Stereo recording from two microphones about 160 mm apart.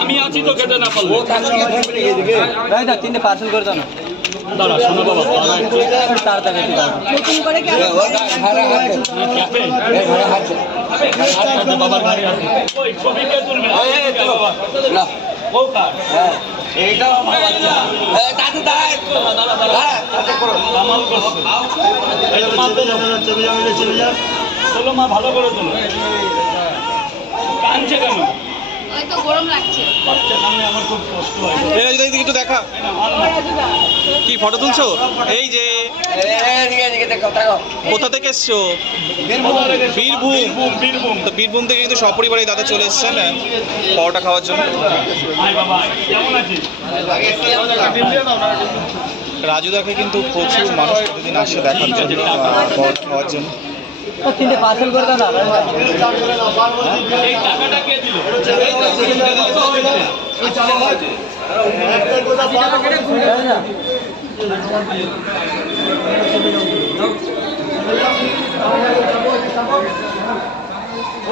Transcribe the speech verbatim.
আমি আছি তো খেতে না পারলে ও তার সঙ্গে ধরে নিয়ে দিবে ভাই না তিনটে পার্সেল করে দাও না দাঁড়া শোনো বাবা তার টাকা দিতে দাও নতুন করে কি ও ঘরে হাত ক্যাপে এ ঘরে হাত হাত বাবার ঘরে হাত ওই ছবি কে তুলবে এই তো বাবা না ও কার হ্যাঁ এইটা আমার বাচ্চা এ দাদু দাঁড়া দাঁড়া দাঁড়া আচ্ছা করো কামাল করো এই মারতে যাও চলে যাও চলে যাও চলো মা ভালো করে চলো কাঁদছে কেন ওই তো গরম লাগছে বাচ্চা সামনে আমার খুব কষ্ট হয় এই দিকে একটু দেখা কি ফটো তুলছো এই যে এদিকে এদিকে দেখো দেখো কোথা থেকে এসছো বীরভূম বীরভূম তো বীরভূম থেকে কিন্তু সপরিবারে দাদা চলে এসেছেন পরোটা খাওয়ার জন্য আয় বাবা কেমন আছিস রাজুদাকে কিন্তু প্রচুর মানুষ প্রতিদিন আসে দেখার জন্য পরোটা খাওয়ার জন্য তিনটে পার্সেল করে দাও না এই টাকাটা কে দিল এই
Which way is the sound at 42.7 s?
50° right (ahead or behind).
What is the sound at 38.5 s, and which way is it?
A man's voice, 60° right (ahead or behind).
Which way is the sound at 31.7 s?
60° right (ahead or behind).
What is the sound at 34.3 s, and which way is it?
Speech, 30° right (ahead or behind).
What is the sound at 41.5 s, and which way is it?
A man's voice, 65° right (ahead or behind).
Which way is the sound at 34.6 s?
55° right (ahead or behind).